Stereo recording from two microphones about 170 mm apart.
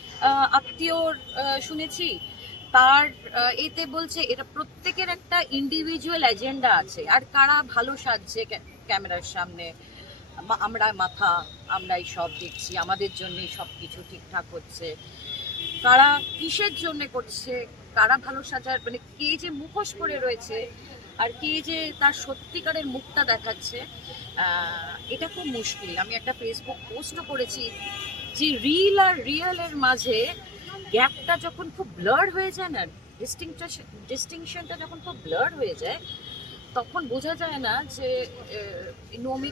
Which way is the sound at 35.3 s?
30° right (ahead or behind).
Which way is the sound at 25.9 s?
35° right (ahead or behind).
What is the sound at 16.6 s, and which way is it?
Speech, 30° right (ahead or behind).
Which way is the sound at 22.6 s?
30° right (ahead or behind).